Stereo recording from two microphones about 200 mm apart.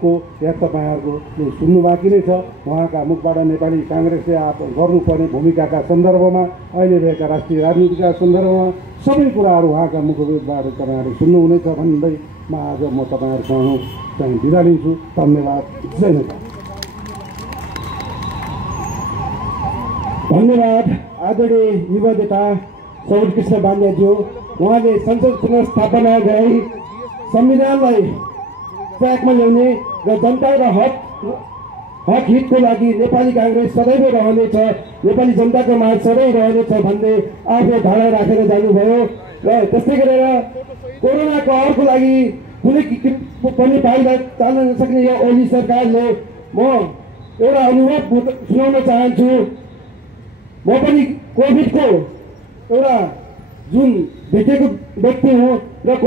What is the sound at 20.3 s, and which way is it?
A man's voice, 40° right (ahead or behind).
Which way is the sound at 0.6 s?
40° right (ahead or behind).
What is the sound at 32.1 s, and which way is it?
A man's voice, 45° right (ahead or behind).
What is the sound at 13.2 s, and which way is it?
A man's voice, 45° right (ahead or behind).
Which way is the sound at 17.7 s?
50° right (ahead or behind).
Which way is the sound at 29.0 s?
45° right (ahead or behind).